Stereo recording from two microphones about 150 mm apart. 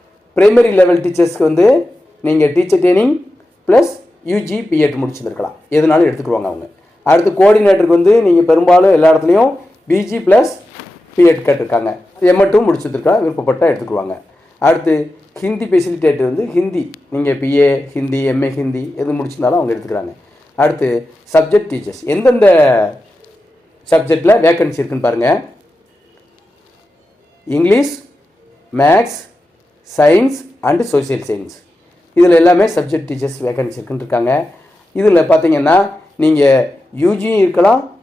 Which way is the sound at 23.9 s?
15° left (ahead or behind).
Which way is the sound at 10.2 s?
10° left (ahead or behind).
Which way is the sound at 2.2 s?
15° left (ahead or behind).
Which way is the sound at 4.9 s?
Centre (ahead or behind).